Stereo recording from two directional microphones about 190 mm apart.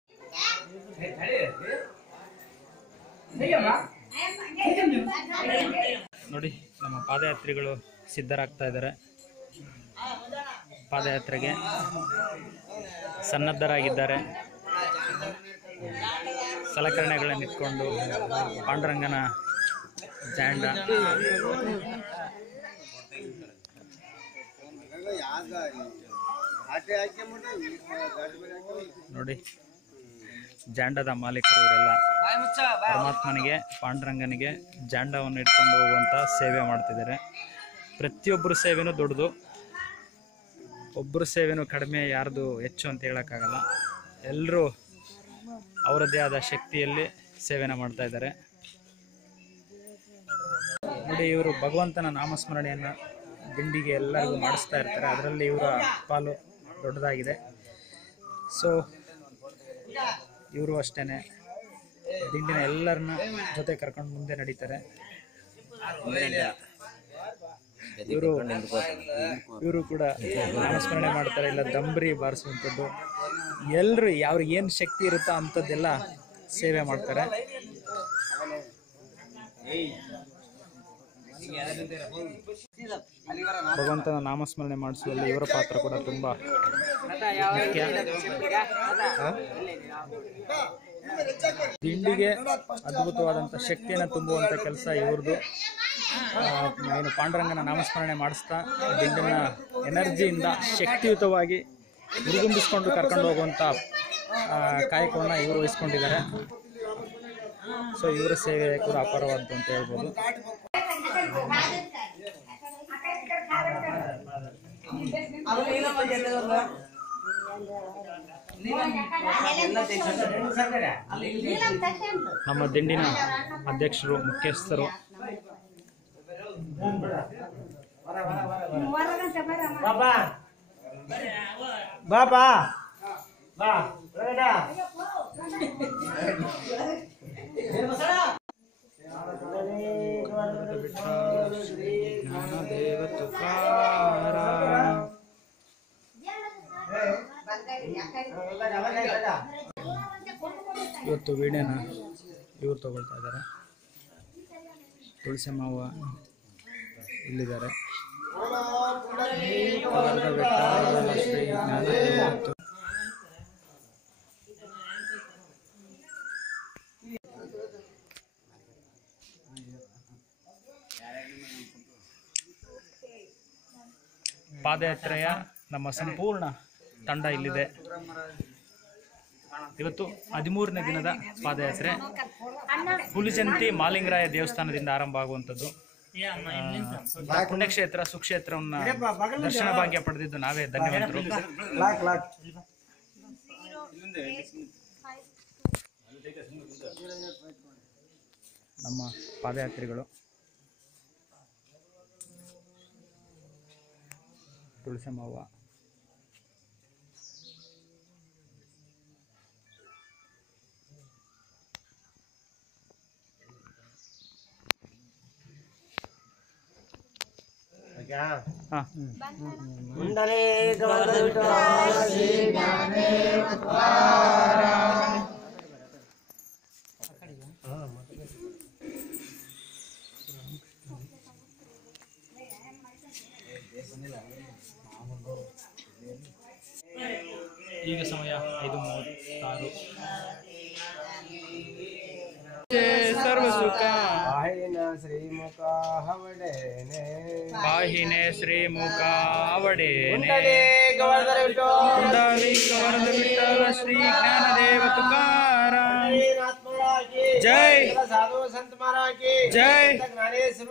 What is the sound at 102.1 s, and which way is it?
A child's voice, 60° left (ahead or behind).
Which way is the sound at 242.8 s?
20° left (ahead or behind).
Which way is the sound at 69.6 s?
30° left (ahead or behind).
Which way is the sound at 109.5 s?
60° left (ahead or behind).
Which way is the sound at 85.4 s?
60° left (ahead or behind).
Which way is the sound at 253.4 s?
20° left (ahead or behind).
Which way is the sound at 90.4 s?
60° left (ahead or behind).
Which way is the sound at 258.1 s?
Centre (ahead or behind).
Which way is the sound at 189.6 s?
10° left (ahead or behind).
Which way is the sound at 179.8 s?
10° left (ahead or behind).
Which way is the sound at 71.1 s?
30° left (ahead or behind).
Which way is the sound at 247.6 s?
25° left (ahead or behind).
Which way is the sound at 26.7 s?
15° left (ahead or behind).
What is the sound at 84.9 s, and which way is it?
Speech, 45° left (ahead or behind).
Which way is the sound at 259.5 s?
20° left (ahead or behind).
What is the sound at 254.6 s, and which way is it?
Music, 20° left (ahead or behind).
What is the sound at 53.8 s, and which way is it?
A man's voice, 30° left (ahead or behind).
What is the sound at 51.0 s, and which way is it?
A man's voice, 30° left (ahead or behind).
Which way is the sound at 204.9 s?
5° right (ahead or behind).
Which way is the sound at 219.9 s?
25° left (ahead or behind).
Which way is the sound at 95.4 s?
60° left (ahead or behind).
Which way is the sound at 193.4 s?
10° right (ahead or behind).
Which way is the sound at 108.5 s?
20° left (ahead or behind).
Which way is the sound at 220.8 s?
40° left (ahead or behind).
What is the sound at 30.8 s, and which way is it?
Speech, 15° left (ahead or behind).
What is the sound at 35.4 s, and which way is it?
Speech, 45° left (ahead or behind).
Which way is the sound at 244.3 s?
5° right (ahead or behind).